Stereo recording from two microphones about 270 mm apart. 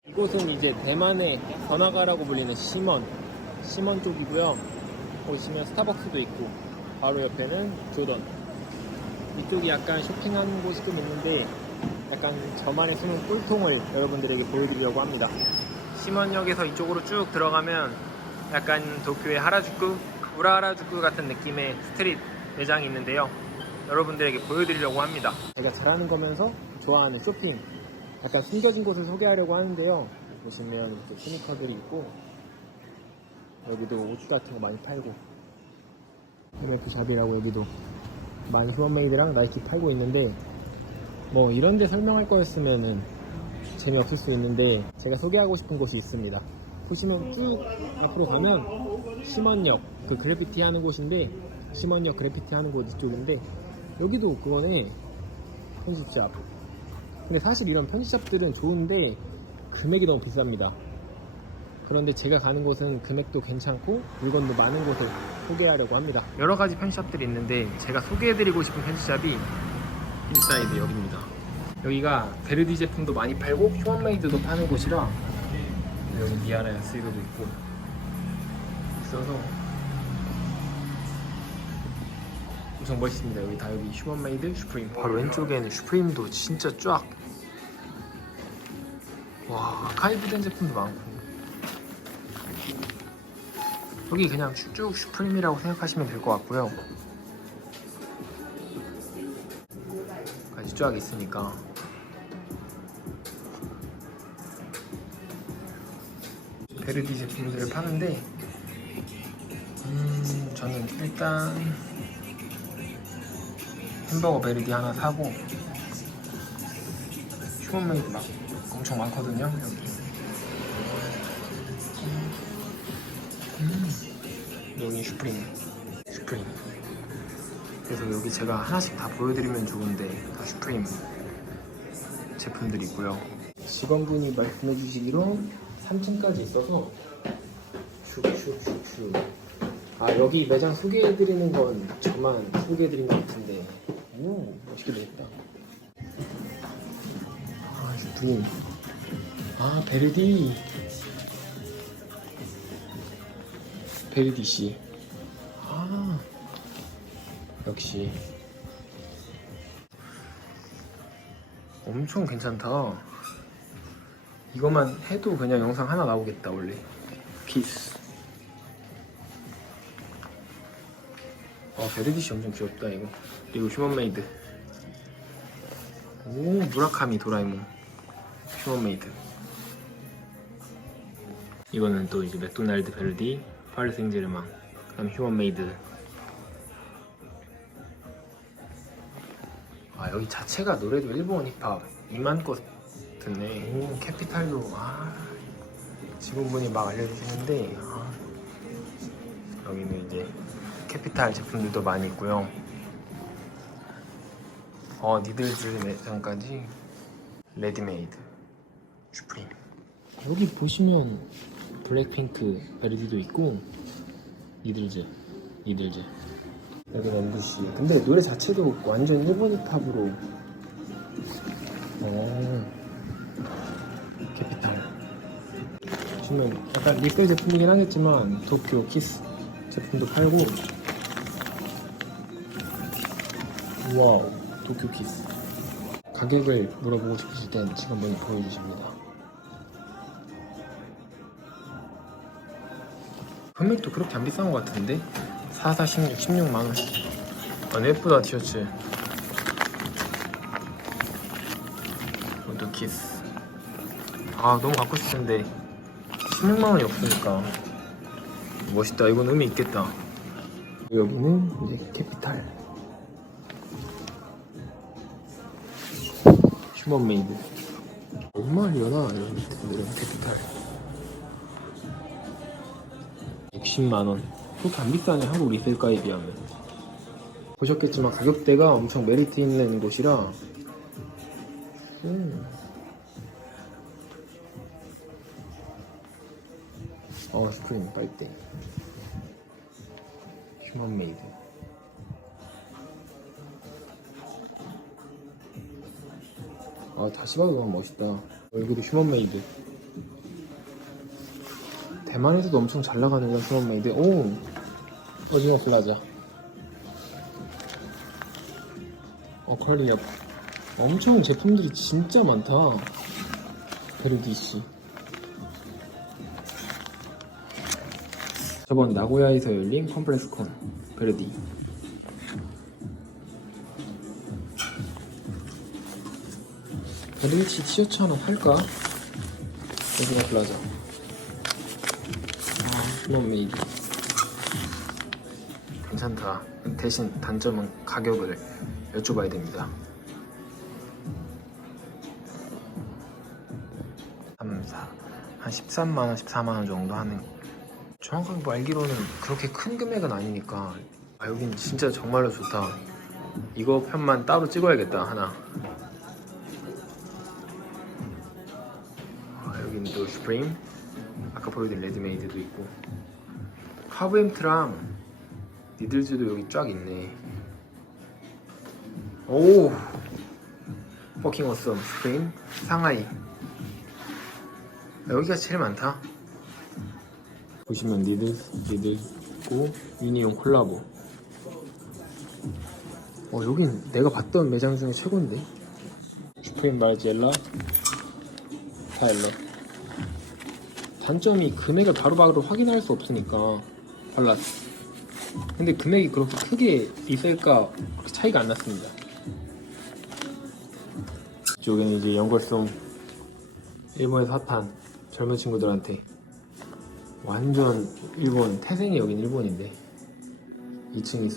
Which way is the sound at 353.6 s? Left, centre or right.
Centre.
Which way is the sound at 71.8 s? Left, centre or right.
Centre.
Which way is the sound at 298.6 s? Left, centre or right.
Centre.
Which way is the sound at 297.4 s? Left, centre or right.
Right.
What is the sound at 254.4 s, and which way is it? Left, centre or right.
Speech, centre.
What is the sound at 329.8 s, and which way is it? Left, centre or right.
Snake, centre.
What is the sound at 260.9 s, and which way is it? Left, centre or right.
Speech, centre.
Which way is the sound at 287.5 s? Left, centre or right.
Centre.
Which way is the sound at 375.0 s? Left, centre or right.
Centre.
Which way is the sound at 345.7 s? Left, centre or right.
Centre.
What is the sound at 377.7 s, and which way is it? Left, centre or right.
A man's voice, centre.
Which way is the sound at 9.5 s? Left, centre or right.
Centre.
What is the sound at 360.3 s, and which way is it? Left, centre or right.
Speech, centre.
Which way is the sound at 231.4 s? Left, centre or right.
Centre.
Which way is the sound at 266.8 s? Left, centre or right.
Centre.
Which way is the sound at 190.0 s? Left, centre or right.
Centre.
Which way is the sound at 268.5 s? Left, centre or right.
Centre.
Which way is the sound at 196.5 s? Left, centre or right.
Centre.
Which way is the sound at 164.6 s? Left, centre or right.
Centre.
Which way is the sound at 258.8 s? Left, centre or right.
Centre.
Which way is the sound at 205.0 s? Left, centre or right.
Centre.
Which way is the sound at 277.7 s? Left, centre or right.
Centre.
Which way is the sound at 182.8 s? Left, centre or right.
Centre.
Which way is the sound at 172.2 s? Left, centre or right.
Centre.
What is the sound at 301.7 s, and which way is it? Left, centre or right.
Music, centre.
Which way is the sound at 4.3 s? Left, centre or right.
Centre.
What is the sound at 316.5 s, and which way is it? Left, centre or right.
Music, centre.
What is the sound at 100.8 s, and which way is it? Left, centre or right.
Speech, centre.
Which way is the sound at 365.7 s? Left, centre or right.
Centre.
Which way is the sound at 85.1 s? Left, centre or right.
Centre.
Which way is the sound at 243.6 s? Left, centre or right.
Centre.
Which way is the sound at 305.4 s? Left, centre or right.
Right.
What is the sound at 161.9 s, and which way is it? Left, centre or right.
Speech, centre.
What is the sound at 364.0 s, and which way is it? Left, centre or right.
Speech, centre.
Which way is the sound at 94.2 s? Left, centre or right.
Centre.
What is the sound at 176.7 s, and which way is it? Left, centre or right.
Speech, centre.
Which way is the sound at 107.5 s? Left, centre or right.
Centre.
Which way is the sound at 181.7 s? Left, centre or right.
Centre.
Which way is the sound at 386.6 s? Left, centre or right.
Centre.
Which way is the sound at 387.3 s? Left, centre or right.
Centre.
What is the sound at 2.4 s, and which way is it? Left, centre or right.
Speech, centre.